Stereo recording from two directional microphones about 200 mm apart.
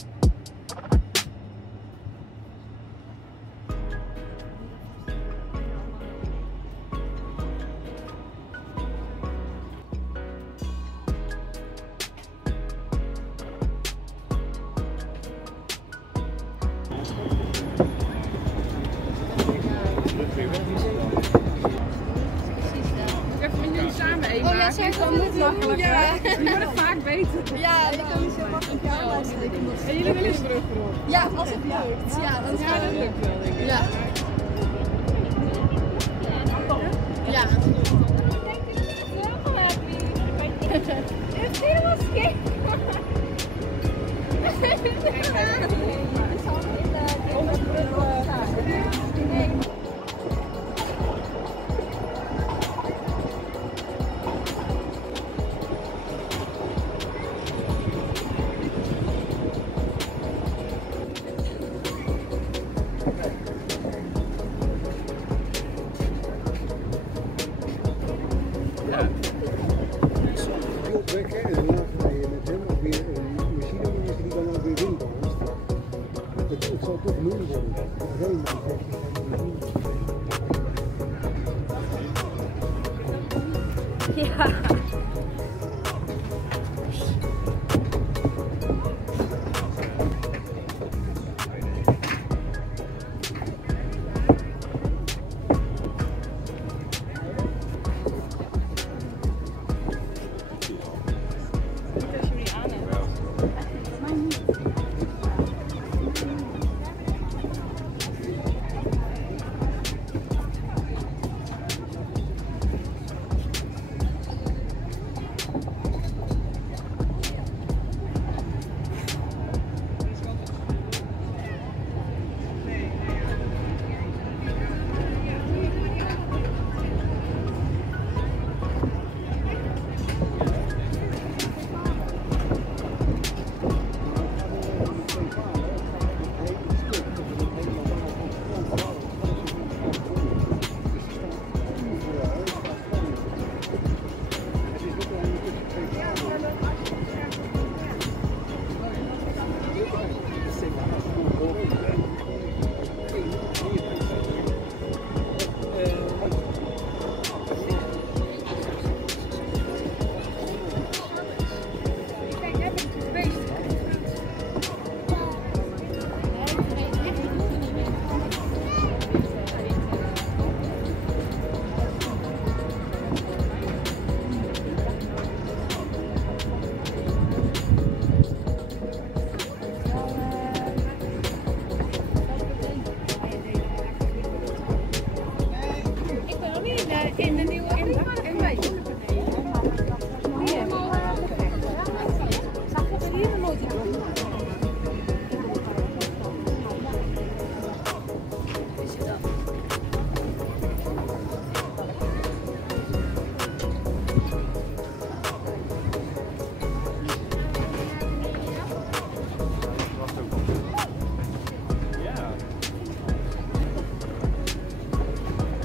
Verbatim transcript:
Oh ja, zij kan het makkelijk. Ja. Je wordt het vaak beter. Ja, ik kan niet zo makkelijk aanlaten. En jullie willen de brug erop? Ja, als het lukt. Ja, dan ja, dat lukt wel, denk ik. Ja. Ja, dat lukt. I'm so happy. It's helemaal scared. Ja. In de nieuwe in de en wij. Zag je het hier nooit in? Is je dat?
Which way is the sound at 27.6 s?
30° right (ahead or behind).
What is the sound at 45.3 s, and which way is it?
Music, 50° left (ahead or behind).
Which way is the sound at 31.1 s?
15° right (ahead or behind).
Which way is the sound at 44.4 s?
45° left (ahead or behind).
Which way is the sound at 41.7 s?
40° left (ahead or behind).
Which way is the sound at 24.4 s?
35° right (ahead or behind).